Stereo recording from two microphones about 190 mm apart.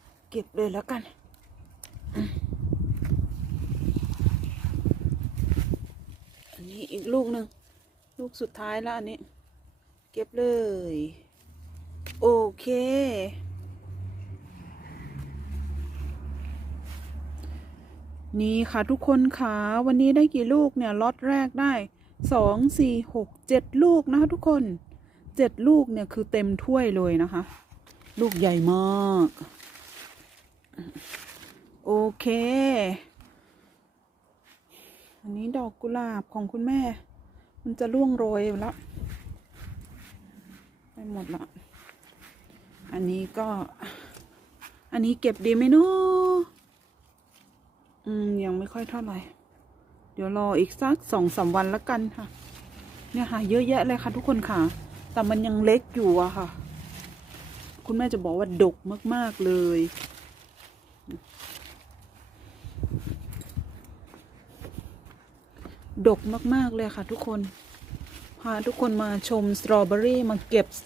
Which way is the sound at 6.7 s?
Centre (ahead or behind).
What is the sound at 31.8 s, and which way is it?
Speech, 10° right (ahead or behind).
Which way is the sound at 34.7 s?
10° right (ahead or behind).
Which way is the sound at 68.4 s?
5° left (ahead or behind).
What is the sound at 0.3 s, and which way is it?
Speech, 5° right (ahead or behind).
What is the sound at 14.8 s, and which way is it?
Vehicle, 55° left (ahead or behind).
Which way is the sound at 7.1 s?
Centre (ahead or behind).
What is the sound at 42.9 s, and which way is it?
Speech, centre (ahead or behind).